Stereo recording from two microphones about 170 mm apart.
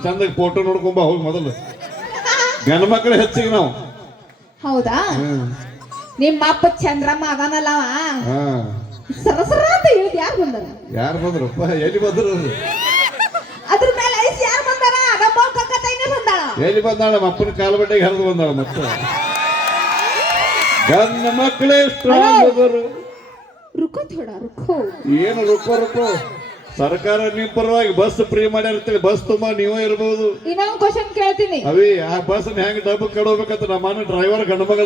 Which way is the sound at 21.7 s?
15° left (ahead or behind).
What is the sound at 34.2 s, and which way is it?
A man's voice, 25° left (ahead or behind).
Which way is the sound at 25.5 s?
35° right (ahead or behind).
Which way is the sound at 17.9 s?
5° left (ahead or behind).